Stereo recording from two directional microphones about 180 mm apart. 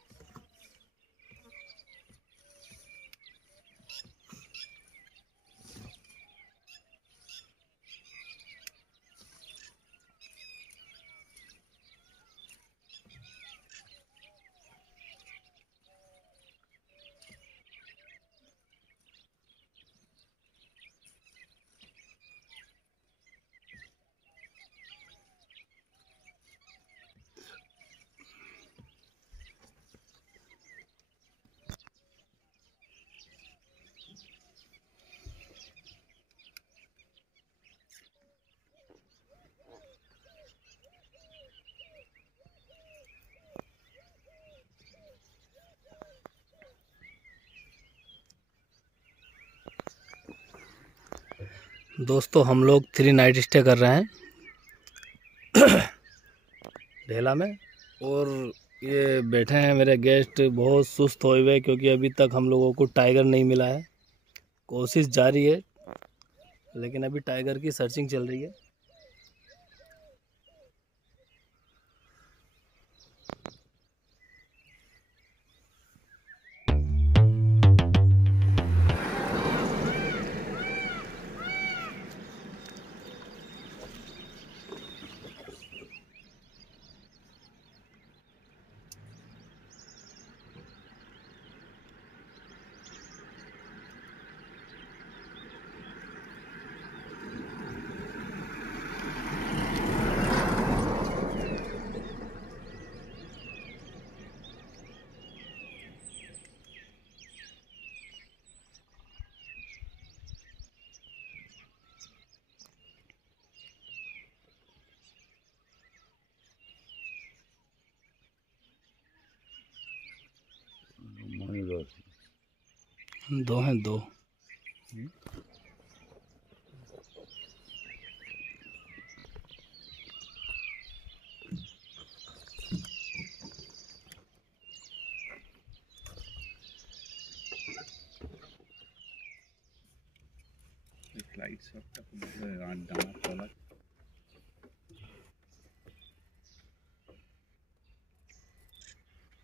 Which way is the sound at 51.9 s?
Centre (ahead or behind).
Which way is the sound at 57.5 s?
45° right (ahead or behind).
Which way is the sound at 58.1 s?
10° right (ahead or behind).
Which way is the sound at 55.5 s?
Centre (ahead or behind).